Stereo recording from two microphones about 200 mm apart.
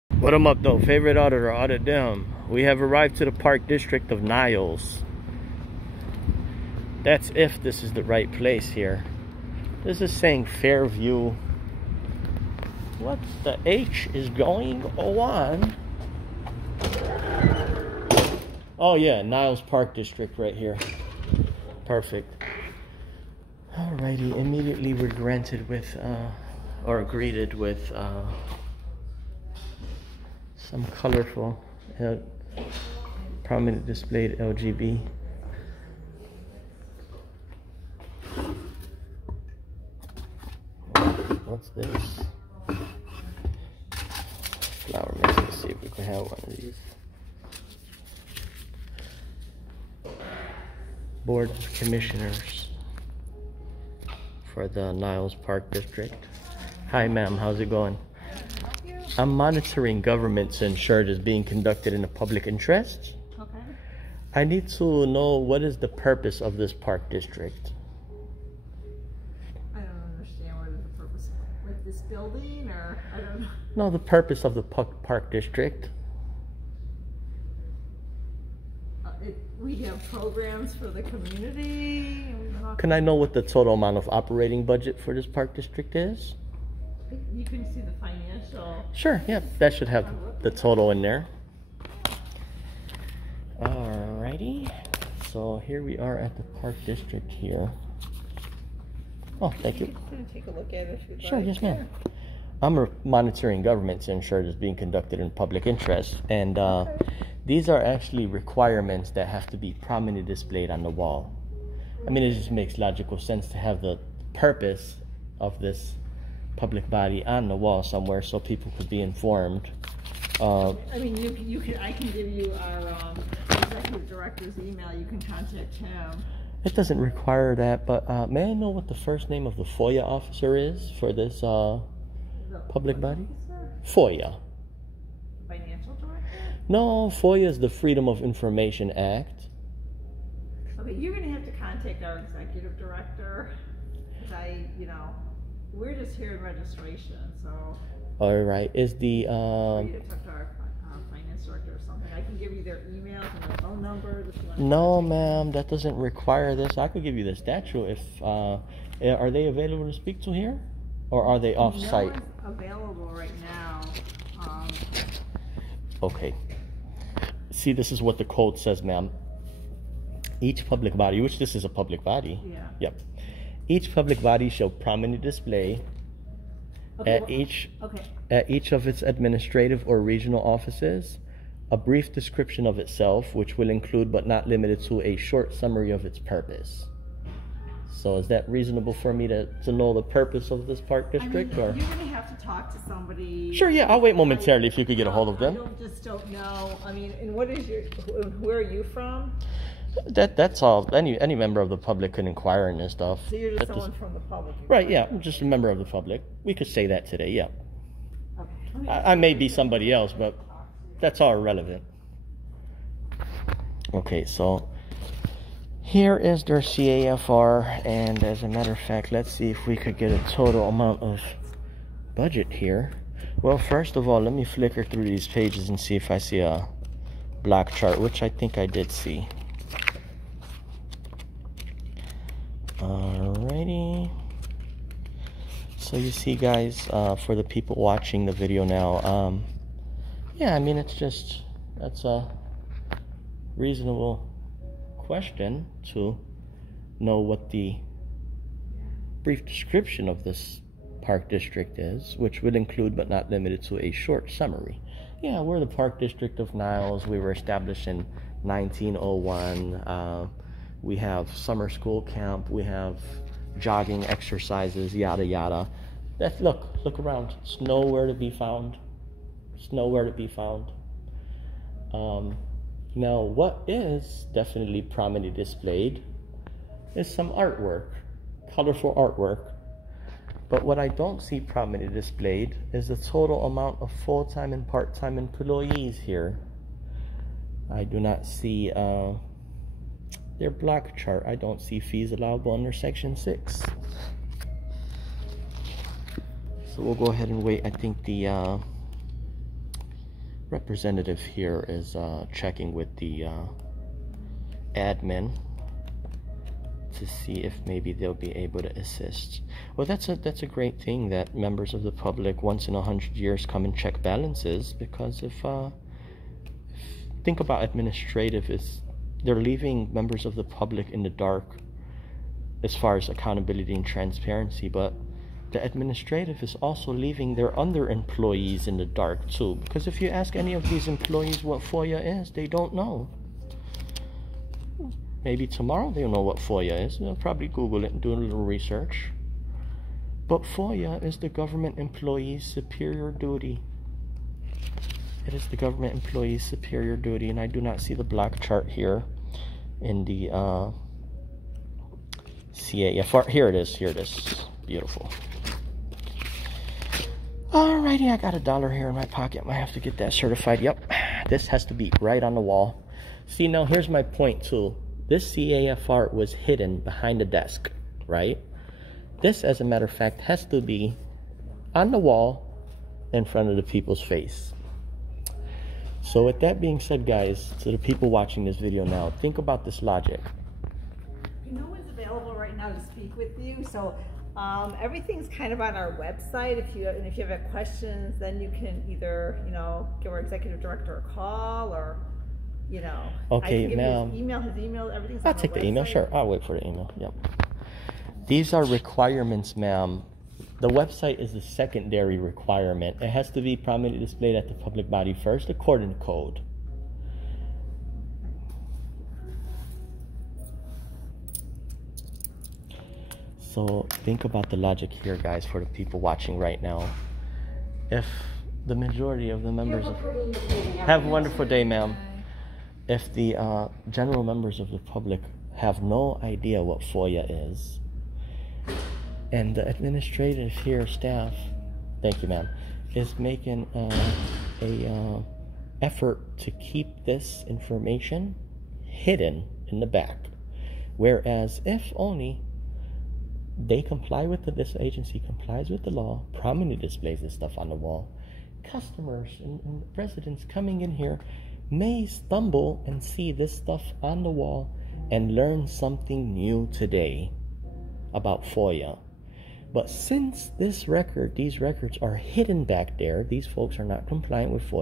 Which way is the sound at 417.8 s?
5° left (ahead or behind).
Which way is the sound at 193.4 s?
40° right (ahead or behind).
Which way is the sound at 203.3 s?
Centre (ahead or behind).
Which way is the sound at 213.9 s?
10° left (ahead or behind).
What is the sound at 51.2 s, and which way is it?
Speech, 15° right (ahead or behind).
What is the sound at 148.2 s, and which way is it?
Speech, 25° right (ahead or behind).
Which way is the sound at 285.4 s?
25° right (ahead or behind).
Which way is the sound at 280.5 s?
10° left (ahead or behind).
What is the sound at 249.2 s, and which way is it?
Speech, 45° right (ahead or behind).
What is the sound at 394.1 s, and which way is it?
Speech, 5° right (ahead or behind).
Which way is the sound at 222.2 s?
45° right (ahead or behind).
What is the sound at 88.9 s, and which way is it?
A woman's voice, centre (ahead or behind).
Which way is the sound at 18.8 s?
30° right (ahead or behind).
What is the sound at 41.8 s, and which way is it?
Speech, 20° right (ahead or behind).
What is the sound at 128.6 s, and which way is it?
Speech, 25° right (ahead or behind).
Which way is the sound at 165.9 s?
10° left (ahead or behind).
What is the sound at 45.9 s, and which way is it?
Speech, centre (ahead or behind).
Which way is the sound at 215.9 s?
5° left (ahead or behind).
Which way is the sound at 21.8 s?
20° right (ahead or behind).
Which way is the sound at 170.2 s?
45° right (ahead or behind).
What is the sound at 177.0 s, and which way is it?
Speech, 40° right (ahead or behind).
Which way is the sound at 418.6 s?
5° left (ahead or behind).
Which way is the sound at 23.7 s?
20° right (ahead or behind).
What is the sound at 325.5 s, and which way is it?
Speech, 5° left (ahead or behind).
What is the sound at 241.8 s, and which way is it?
Speech, 30° right (ahead or behind).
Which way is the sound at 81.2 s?
5° right (ahead or behind).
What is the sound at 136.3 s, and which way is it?
Speech, 15° right (ahead or behind).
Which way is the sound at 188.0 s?
45° right (ahead or behind).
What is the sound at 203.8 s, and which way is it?
A man's voice, 35° right (ahead or behind).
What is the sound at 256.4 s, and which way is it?
Speech, 10° right (ahead or behind).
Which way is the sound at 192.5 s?
30° right (ahead or behind).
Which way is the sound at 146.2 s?
25° right (ahead or behind).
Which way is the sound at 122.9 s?
25° right (ahead or behind).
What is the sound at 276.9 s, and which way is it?
Speech, 45° right (ahead or behind).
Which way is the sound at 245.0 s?
35° right (ahead or behind).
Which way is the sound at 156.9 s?
40° right (ahead or behind).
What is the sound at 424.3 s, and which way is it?
Speech, 35° right (ahead or behind).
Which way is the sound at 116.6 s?
35° right (ahead or behind).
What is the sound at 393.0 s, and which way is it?
Speech, 35° right (ahead or behind).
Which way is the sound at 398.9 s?
10° right (ahead or behind).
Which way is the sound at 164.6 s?
45° left (ahead or behind).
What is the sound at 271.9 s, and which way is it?
Speech, 40° right (ahead or behind).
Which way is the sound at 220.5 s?
15° right (ahead or behind).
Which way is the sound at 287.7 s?
45° right (ahead or behind).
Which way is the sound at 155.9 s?
5° right (ahead or behind).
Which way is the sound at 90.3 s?
15° right (ahead or behind).